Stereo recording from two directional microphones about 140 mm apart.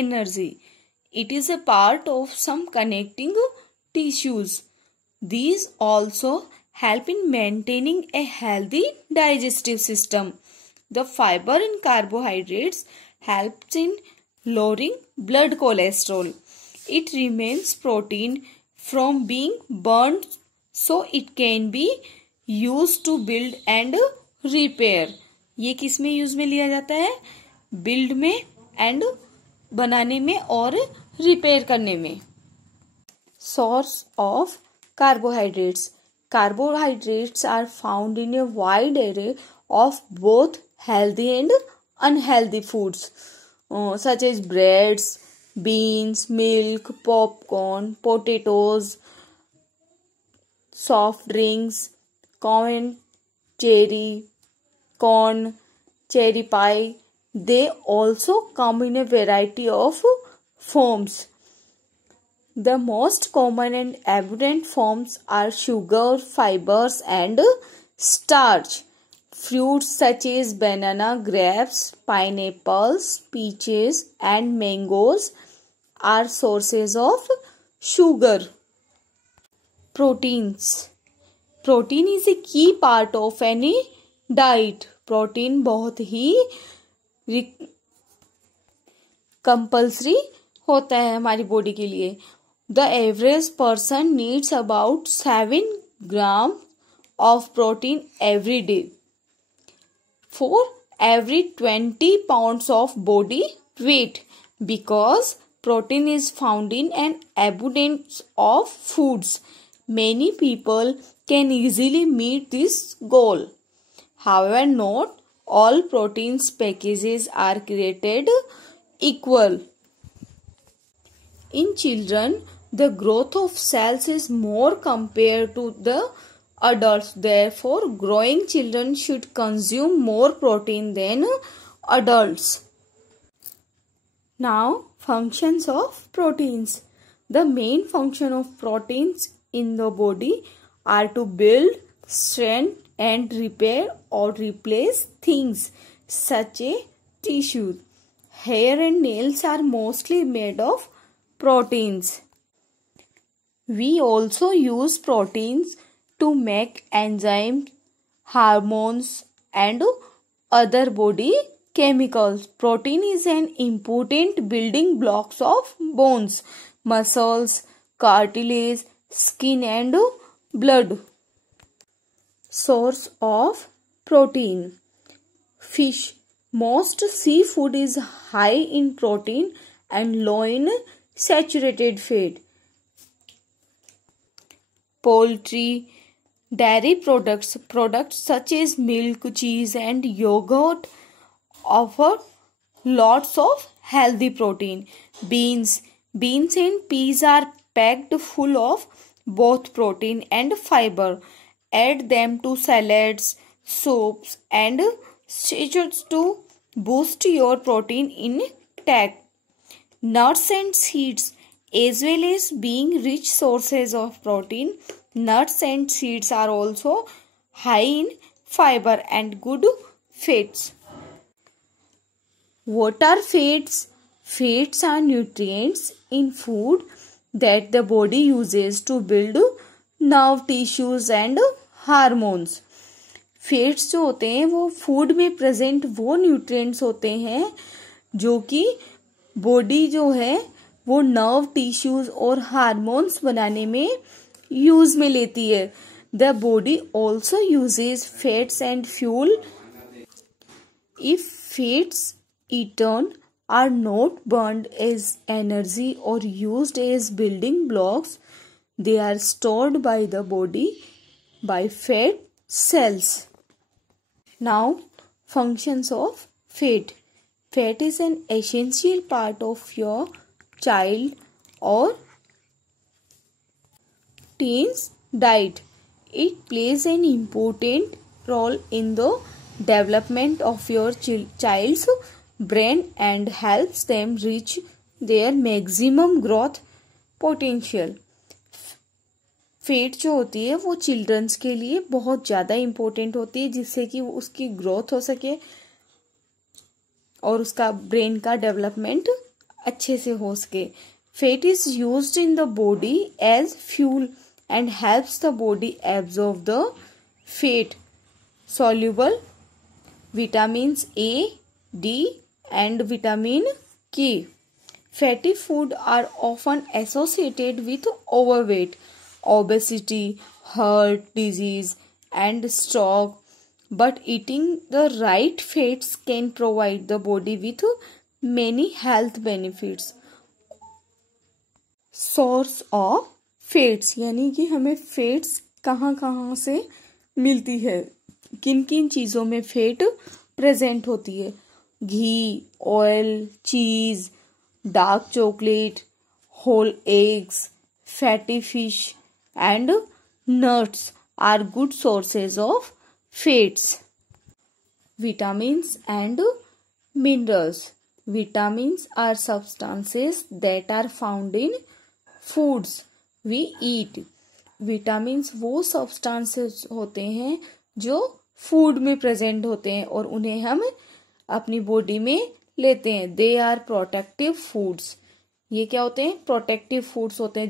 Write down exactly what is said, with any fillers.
energy. It is a part of some connecting tissues. These also help in maintaining a healthy digestive system. The fiber in carbohydrates helps in lowering blood cholesterol. It remains protein from being burned, so it can be used to build and repair. ये किस में use में लिया जाता है? Build में and बनाने में और रिपेयर करने में. Source of carbohydrates. Carbohydrates are found in a wide array of both healthy and unhealthy foods, uh, such as breads, beans, milk, popcorn, potatoes, soft drinks, corn, cherry, corn, cherry pie. They also come in a variety of forms. The most common and abundant forms are sugar, fibers, and starch. Fruits such as banana, grapes, pineapples, peaches, and mangoes are sources of sugar. Proteins. Protein is a key part of any diet. Protein बहुत ही compulsory होता है हमारी body के लिए. The average person needs about seven grams of protein every day for every twenty pounds of body weight, because protein is found in an abundance of foods. Many people can easily meet this goal. However, not all protein packages are created equal. In children, the growth of cells is more compared to the adults. Therefore, growing children should consume more protein than adults. Now, functions of proteins. The main function of proteins in the body are to build, strengthen, and repair or replace things such as tissue. Hair and nails are mostly made of proteins. We also use proteins to make enzymes, hormones, and other body chemicals. Protein is an important building blocks of bones, muscles, cartilage, skin, and blood. Source of protein. Fish. Most seafood is high in protein and low in saturated fat. Poultry. Dairy products, products such as milk, cheese, and yogurt offer Lots of healthy protein. Beans. Beans and peas are packed full of both protein and fiber. Add them to salads, soups and stews to boost your protein intake. Nuts and seeds. As well as being rich sources of protein, nuts and seeds are also high in fiber and good fats. What are fats? Fats are nutrients in food that the body uses to build nerve tissues and hormones. Fats जो होते हैं वो food में present वो nutrients होते हैं जो कि बॉडी जो है वो नर्व टिश्यूज और हार्मोन्स बनाने में यूज में लेती है. The body also usage fats and fuel. If fats eaten are not burned as energy or used as building blocks, they are stored by the body by fat cells. Now, functions of fat. Fat is an essential part of your child or teen's diet. It plays an important role in the development of your child's brain and helps them reach their maximum growth potential. Fat जो होती है वो children's के लिए बहुत ज़्यादा important होती है जिससे कि उसकी ग्रोथ हो सके और उसका ब्रेन का डेवलपमेंट अच्छे से हो सके. Fat is used in the body as fuel and helps the body absorb the fat soluble vitamins A, D and vitamin K. Fatty food are often associated with overweight, obesity, heart disease and stroke, but eating the right fats can provide the body with many health benefits. Source of fats यानी कि हमें fats कहाँ कहाँ से मिलती है, किन किन चीज़ों में फैट प्रेजेंट होती है. घी, oil, cheese, dark chocolate, whole eggs, fatty fish and nuts are good sources of fats. Vitamins and minerals. Vitamins are substances that are found in foods we eat. Vitamins वो substances होते हैं जो food में present होते हैं और उन्हें हम अपनी बॉडी में लेते हैं. They are protective foods. ये क्या होते हैं? प्रोटेक्टिव फूड्स होते हैं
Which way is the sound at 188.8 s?
35° left (ahead or behind).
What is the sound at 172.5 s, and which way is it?
Speech, 20° left (ahead or behind).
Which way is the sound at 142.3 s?
20° left (ahead or behind).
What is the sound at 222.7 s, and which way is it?
A woman's voice, 25° left (ahead or behind).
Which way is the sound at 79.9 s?
30° left (ahead or behind).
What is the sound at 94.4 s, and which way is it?
A woman's voice, 30° left (ahead or behind).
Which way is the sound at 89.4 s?
25° left (ahead or behind).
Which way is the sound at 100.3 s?
30° left (ahead or behind).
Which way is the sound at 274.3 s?
25° left (ahead or behind).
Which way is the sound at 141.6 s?
20° left (ahead or behind).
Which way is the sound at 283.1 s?
25° left (ahead or behind).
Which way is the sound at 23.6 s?
50° left (ahead or behind).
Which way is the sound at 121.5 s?
30° left (ahead or behind).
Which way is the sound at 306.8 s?
25° left (ahead or behind).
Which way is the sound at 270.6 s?
30° left (ahead or behind).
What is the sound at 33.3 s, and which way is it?
Speech, 25° left (ahead or behind).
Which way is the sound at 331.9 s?
15° left (ahead or behind).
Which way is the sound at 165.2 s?
10° left (ahead or behind).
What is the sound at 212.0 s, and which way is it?
Speech, 45° left (ahead or behind).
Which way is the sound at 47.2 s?
20° left (ahead or behind).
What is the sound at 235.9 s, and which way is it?
Speech, 15° left (ahead or behind).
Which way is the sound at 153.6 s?
10° left (ahead or behind).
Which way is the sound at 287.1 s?
25° left (ahead or behind).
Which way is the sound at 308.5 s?
30° left (ahead or behind).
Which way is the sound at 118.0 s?
35° left (ahead or behind).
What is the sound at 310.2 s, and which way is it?
A woman's voice, 30° left (ahead or behind).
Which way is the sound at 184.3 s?
30° left (ahead or behind).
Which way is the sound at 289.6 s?
30° left (ahead or behind).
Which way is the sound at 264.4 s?
25° left (ahead or behind).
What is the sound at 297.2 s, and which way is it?
A woman's voice, 25° left (ahead or behind).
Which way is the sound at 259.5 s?
20° left (ahead or behind).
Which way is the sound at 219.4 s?
35° left (ahead or behind).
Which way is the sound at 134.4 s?
15° left (ahead or behind).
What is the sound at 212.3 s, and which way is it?
A woman's voice, 45° left (ahead or behind).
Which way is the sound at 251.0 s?
20° left (ahead or behind).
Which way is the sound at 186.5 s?
40° left (ahead or behind).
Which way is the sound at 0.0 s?
45° left (ahead or behind).